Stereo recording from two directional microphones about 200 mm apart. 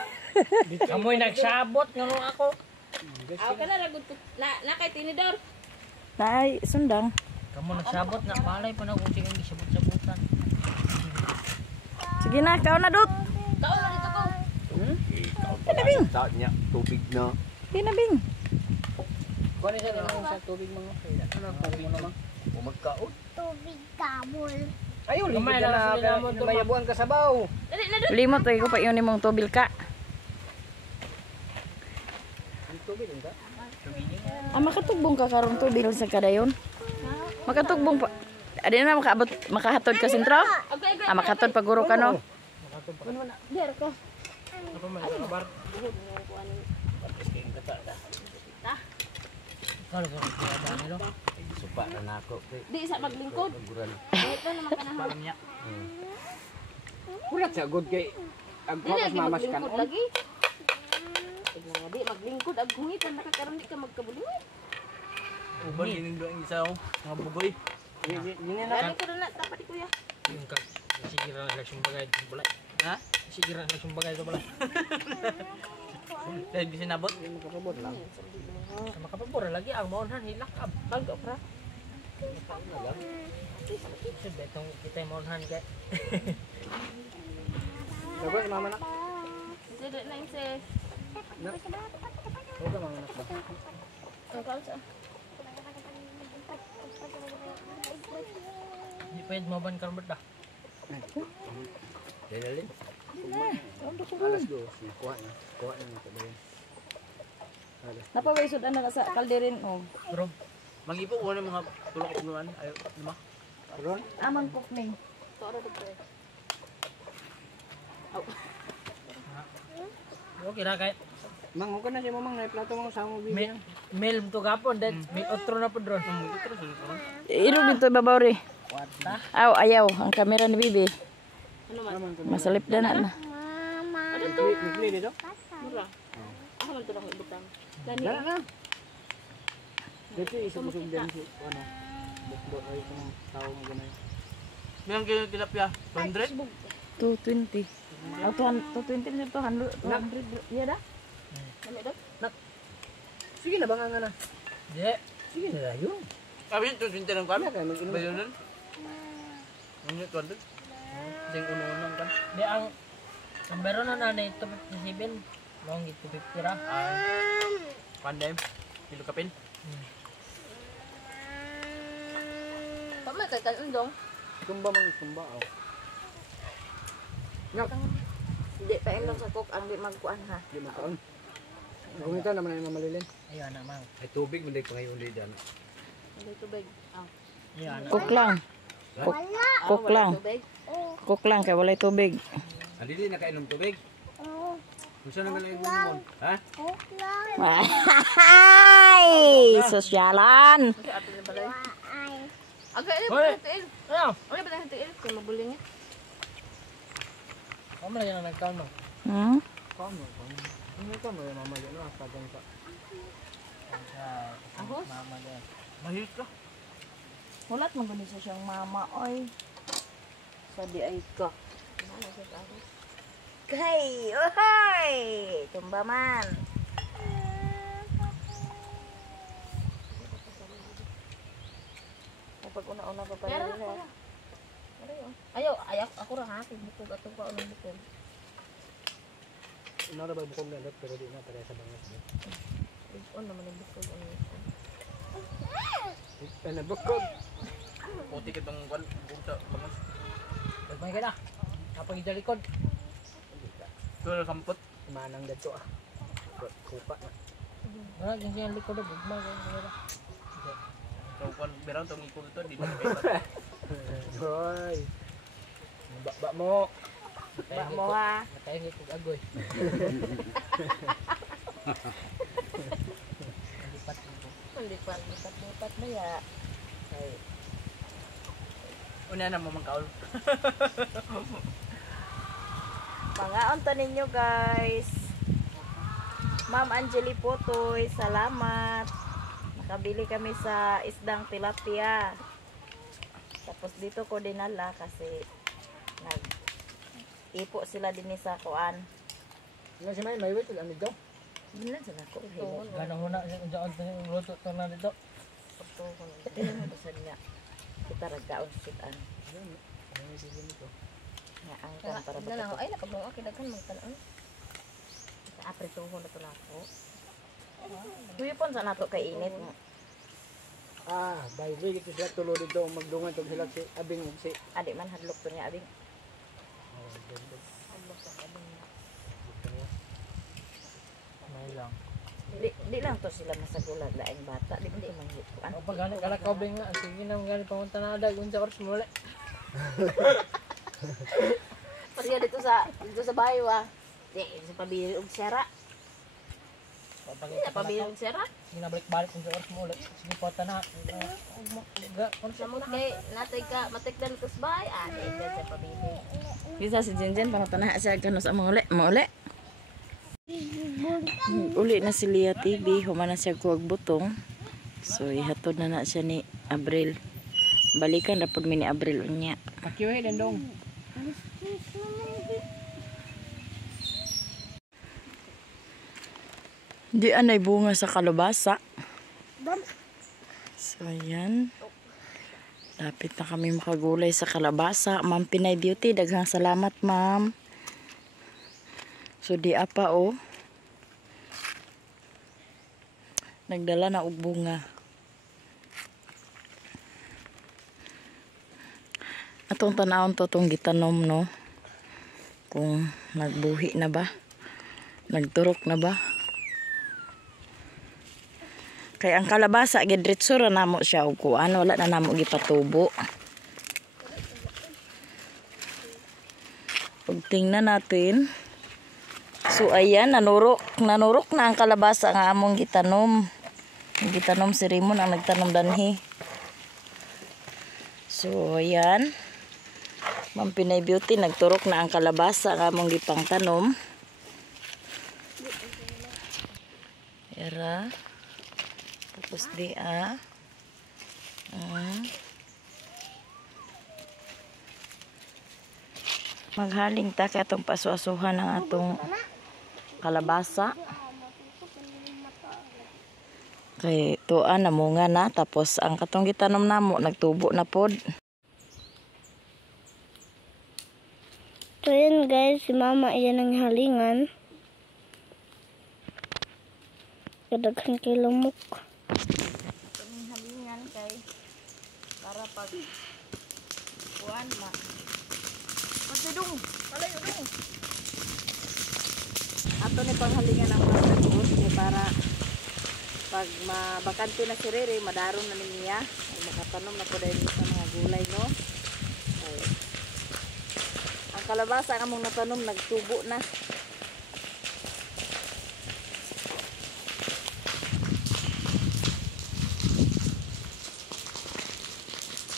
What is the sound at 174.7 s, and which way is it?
Speech, 30° right (ahead or behind).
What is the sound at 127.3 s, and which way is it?
Speech, 25° left (ahead or behind).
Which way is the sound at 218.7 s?
20° right (ahead or behind).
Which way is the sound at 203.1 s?
Centre (ahead or behind).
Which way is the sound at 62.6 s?
Centre (ahead or behind).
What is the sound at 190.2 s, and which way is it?
A woman's voice, 25° left (ahead or behind).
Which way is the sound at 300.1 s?
20° right (ahead or behind).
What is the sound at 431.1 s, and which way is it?
Speech, centre (ahead or behind).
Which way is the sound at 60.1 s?
Centre (ahead or behind).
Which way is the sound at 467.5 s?
5° left (ahead or behind).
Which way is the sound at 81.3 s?
10° left (ahead or behind).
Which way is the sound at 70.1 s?
Centre (ahead or behind).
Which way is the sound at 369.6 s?
40° right (ahead or behind).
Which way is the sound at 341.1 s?
15° left (ahead or behind).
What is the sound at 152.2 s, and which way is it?
Speech, 15° right (ahead or behind).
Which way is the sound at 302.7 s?
15° left (ahead or behind).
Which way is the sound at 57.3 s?
10° right (ahead or behind).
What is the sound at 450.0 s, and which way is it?
Speech, 10° left (ahead or behind).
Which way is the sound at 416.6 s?
Centre (ahead or behind).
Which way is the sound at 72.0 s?
Centre (ahead or behind).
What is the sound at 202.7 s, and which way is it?
Speech, 15° left (ahead or behind).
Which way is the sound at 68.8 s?
10° left (ahead or behind).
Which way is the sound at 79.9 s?
5° left (ahead or behind).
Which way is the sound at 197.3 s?
25° right (ahead or behind).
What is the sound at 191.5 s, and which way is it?
Speech, 35° right (ahead or behind).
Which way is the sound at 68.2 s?
15° right (ahead or behind).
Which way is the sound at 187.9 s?
30° right (ahead or behind).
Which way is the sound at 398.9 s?
5° left (ahead or behind).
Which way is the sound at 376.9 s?
15° left (ahead or behind).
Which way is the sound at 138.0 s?
15° right (ahead or behind).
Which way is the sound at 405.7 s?
20° left (ahead or behind).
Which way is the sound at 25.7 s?
10° right (ahead or behind).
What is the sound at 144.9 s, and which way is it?
Speech, 5° right (ahead or behind).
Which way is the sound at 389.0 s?
15° left (ahead or behind).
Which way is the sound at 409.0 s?
5° left (ahead or behind).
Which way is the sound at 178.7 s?
15° right (ahead or behind).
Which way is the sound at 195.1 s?
50° left (ahead or behind).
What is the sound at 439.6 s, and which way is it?
Speech, 10° right (ahead or behind).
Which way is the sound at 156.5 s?
5° right (ahead or behind).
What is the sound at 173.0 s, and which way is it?
Speech, 15° left (ahead or behind).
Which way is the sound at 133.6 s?
5° left (ahead or behind).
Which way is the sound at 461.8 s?
5° left (ahead or behind).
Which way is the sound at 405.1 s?
10° left (ahead or behind).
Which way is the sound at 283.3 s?
15° right (ahead or behind).